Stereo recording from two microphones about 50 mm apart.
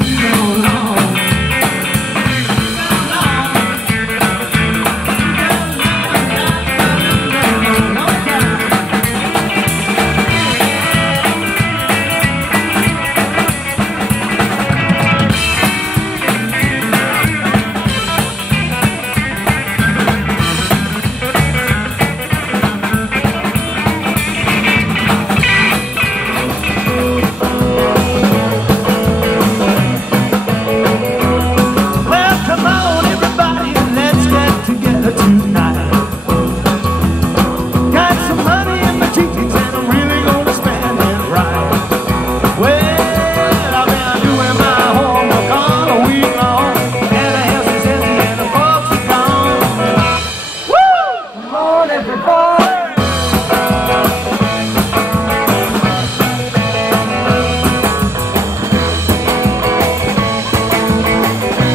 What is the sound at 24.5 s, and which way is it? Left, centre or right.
Music, centre.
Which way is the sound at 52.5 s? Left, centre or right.
Right.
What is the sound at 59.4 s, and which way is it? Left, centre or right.
Music, right.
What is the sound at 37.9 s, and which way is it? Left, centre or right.
Music, right.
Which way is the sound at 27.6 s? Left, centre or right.
Right.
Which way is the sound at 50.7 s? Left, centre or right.
Right.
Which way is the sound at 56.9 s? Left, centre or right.
Right.